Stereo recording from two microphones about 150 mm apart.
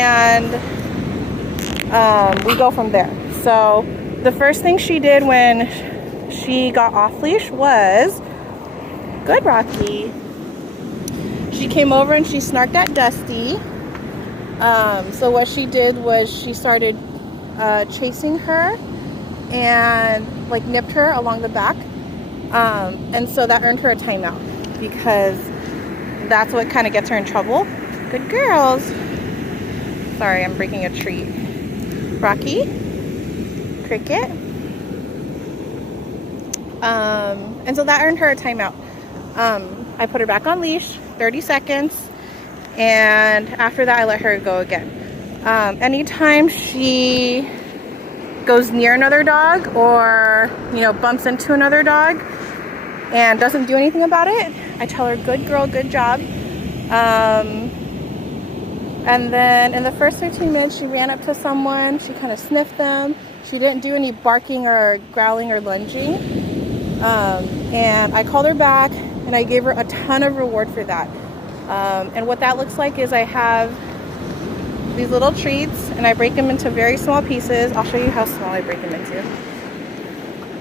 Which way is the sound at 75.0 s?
5° right (ahead or behind).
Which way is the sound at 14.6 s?
30° right (ahead or behind).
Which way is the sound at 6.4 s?
10° right (ahead or behind).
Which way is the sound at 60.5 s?
25° right (ahead or behind).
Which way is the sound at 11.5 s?
35° right (ahead or behind).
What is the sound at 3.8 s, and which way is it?
Speech, 60° right (ahead or behind).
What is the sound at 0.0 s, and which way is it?
Vehicle, 5° right (ahead or behind).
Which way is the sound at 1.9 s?
15° right (ahead or behind).